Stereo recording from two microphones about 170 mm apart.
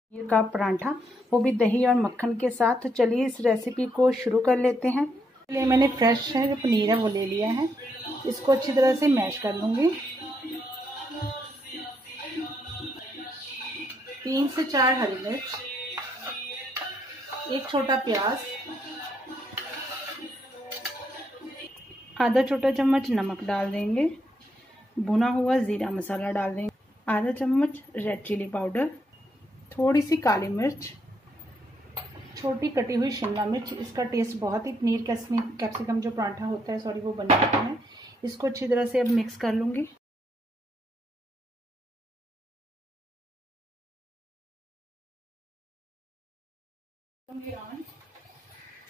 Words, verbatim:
पनीर का पराठा, वो भी दही और मक्खन के साथ। तो चलिए इस रेसिपी को शुरू कर लेते हैं। इसलिए मैंने फ्रेश है जो पनीर है वो ले लिया है, इसको अच्छी तरह से मैश कर लूँगी। तीन से चार हरी मिर्च, एक छोटा प्याज, आधा छोटा चम्मच नमक डाल देंगे, भुना हुआ ज़ीरा मसाला डाल देंगे, आधा चम्मच रेड चिली पाउडर, थोड़ी सी काली मिर्च, छोटी कटी हुई शिमला मिर्च। इसका टेस्ट बहुत ही पनीर कैप्सिकम जो पराठा होता है सॉरी वो बनाते हैं। इसको अच्छी तरह से अब मिक्स कर लूँगी।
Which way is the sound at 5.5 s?
20° right (ahead or behind).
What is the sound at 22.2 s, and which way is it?
A woman's voice, 5° right (ahead or behind).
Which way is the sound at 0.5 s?
Centre (ahead or behind).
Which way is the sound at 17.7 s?
25° right (ahead or behind).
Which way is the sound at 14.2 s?
20° right (ahead or behind).